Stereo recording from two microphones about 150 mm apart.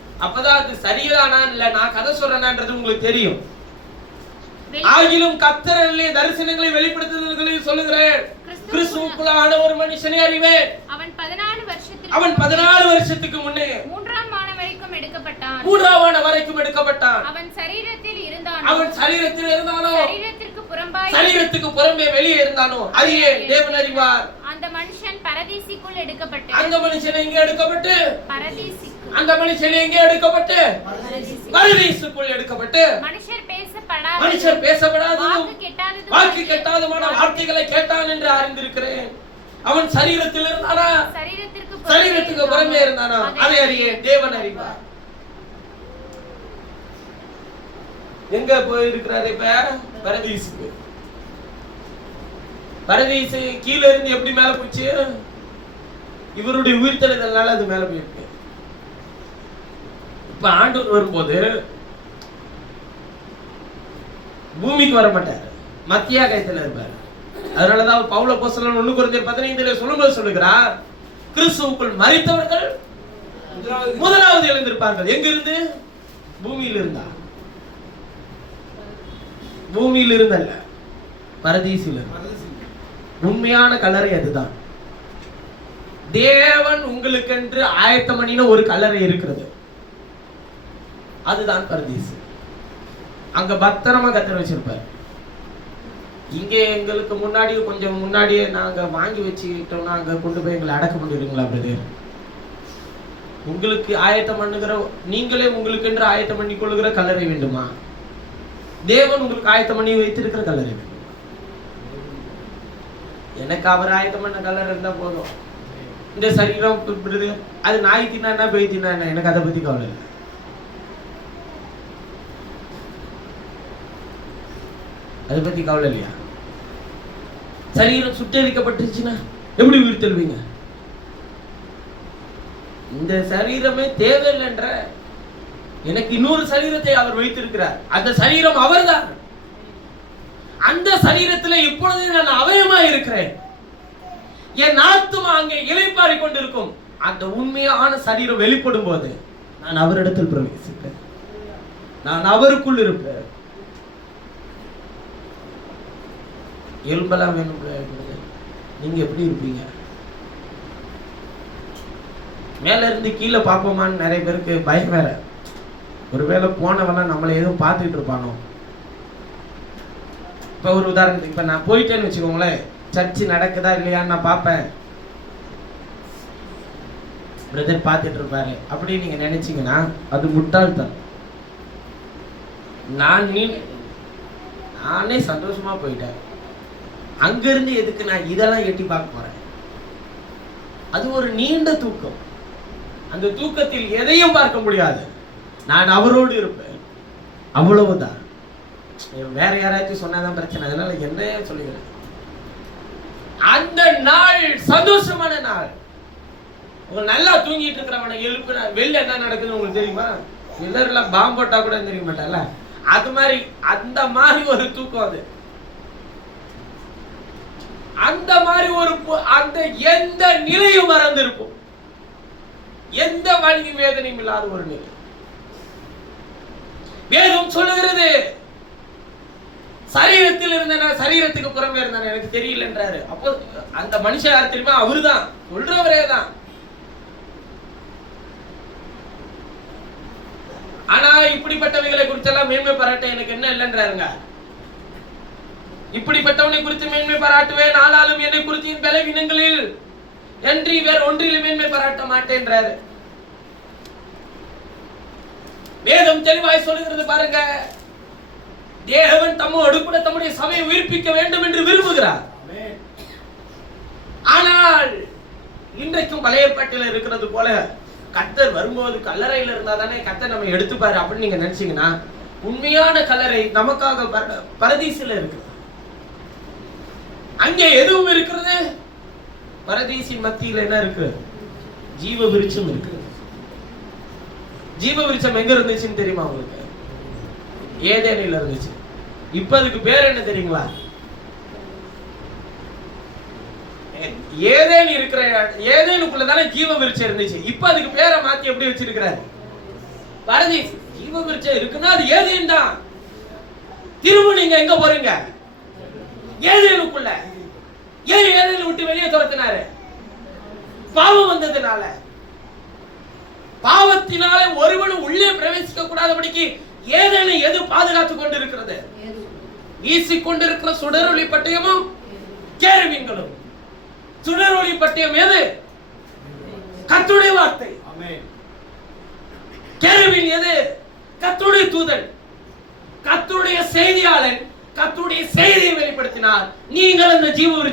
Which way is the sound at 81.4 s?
35° right (ahead or behind).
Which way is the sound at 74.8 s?
30° right (ahead or behind).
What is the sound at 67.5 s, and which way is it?
A man's voice, 30° right (ahead or behind).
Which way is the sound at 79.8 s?
30° right (ahead or behind).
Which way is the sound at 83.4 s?
30° right (ahead or behind).